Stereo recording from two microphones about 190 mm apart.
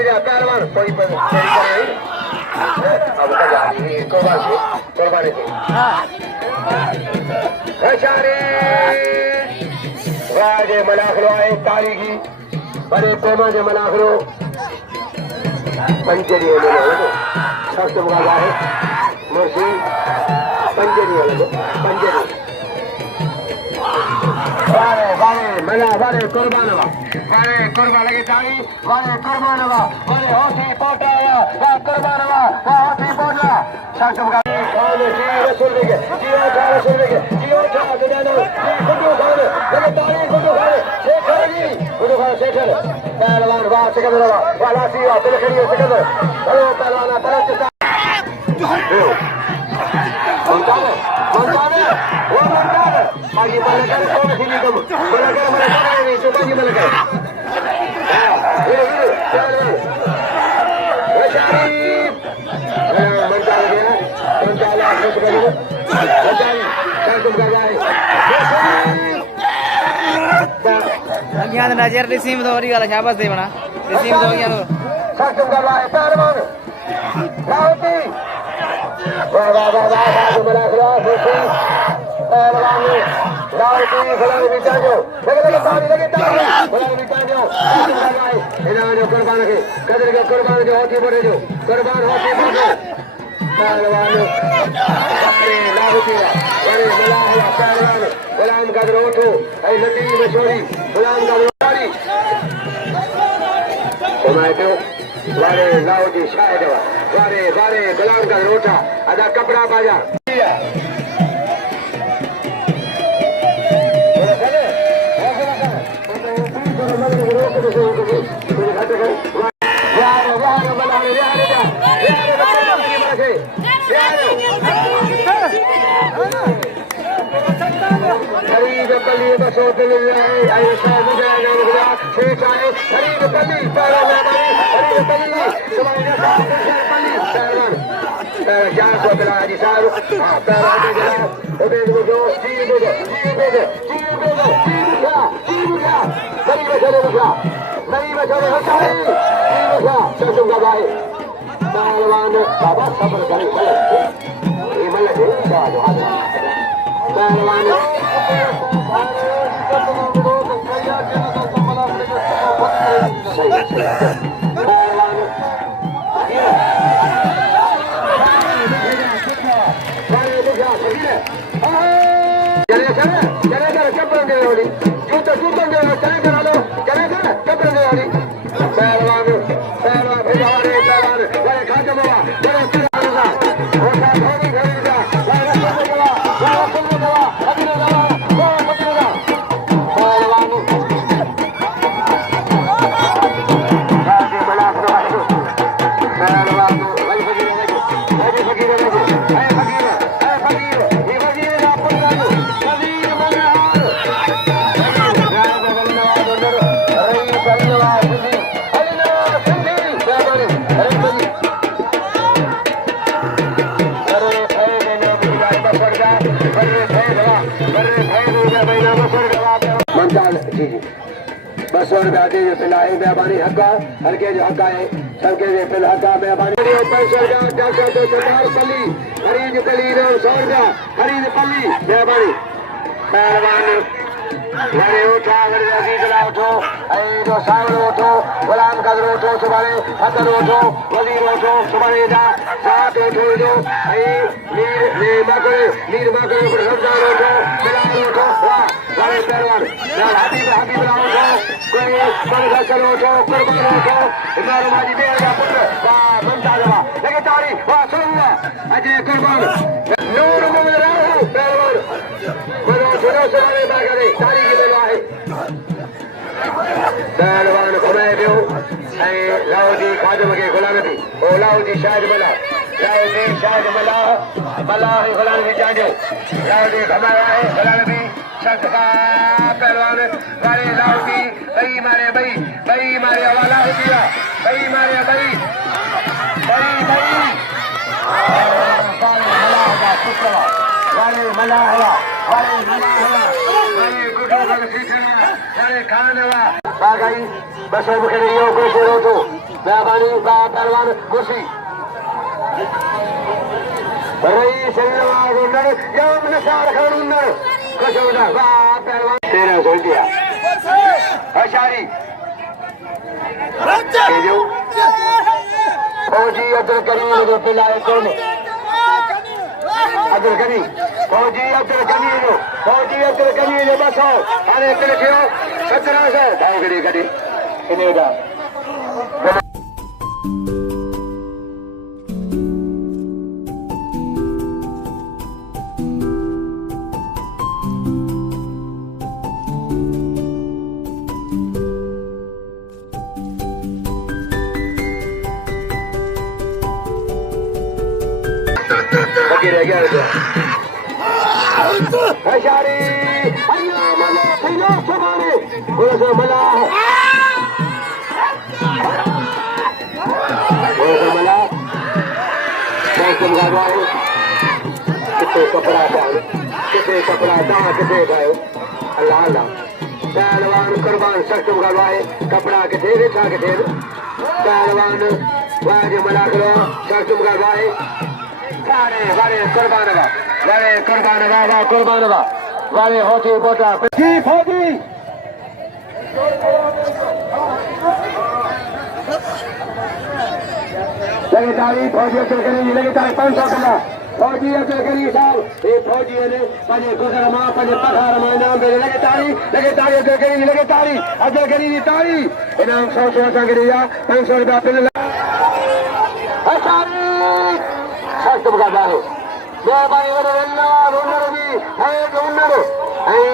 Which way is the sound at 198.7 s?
60° right (ahead or behind).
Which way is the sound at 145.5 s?
25° right (ahead or behind).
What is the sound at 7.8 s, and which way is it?
A man's voice, 50° right (ahead or behind).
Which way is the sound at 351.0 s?
20° right (ahead or behind).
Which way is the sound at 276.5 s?
55° right (ahead or behind).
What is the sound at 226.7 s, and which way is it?
Speech, 60° right (ahead or behind).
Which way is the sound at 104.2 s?
55° right (ahead or behind).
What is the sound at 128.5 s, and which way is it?
A man's voice, 65° right (ahead or behind).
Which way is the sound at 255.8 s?
45° right (ahead or behind).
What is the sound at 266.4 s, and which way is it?
Chatter, centre (ahead or behind).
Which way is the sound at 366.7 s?
45° right (ahead or behind).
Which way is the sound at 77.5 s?
15° right (ahead or behind).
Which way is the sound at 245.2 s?
60° right (ahead or behind).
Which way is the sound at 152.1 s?
35° right (ahead or behind).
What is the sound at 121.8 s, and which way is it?
Run, 35° left (ahead or behind).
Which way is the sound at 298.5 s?
5° right (ahead or behind).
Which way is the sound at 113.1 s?
40° right (ahead or behind).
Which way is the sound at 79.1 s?
15° right (ahead or behind).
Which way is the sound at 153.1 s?
30° right (ahead or behind).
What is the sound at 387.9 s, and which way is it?
A man's voice, 20° right (ahead or behind).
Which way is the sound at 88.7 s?
55° right (ahead or behind).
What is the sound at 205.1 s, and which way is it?
Music, 60° right (ahead or behind).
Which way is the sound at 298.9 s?
20° right (ahead or behind).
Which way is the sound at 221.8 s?
60° left (ahead or behind).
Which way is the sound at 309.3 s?
40° right (ahead or behind).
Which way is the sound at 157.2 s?
30° right (ahead or behind).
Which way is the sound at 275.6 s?
40° right (ahead or behind).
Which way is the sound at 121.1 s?
40° right (ahead or behind).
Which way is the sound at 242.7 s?
60° right (ahead or behind).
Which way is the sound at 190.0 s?
30° right (ahead or behind).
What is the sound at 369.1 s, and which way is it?
A man's voice, 55° right (ahead or behind).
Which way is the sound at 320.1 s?
45° right (ahead or behind).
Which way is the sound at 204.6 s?
10° right (ahead or behind).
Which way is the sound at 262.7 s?
60° right (ahead or behind).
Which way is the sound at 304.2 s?
35° right (ahead or behind).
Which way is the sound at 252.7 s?
60° right (ahead or behind).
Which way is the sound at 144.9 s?
30° right (ahead or behind).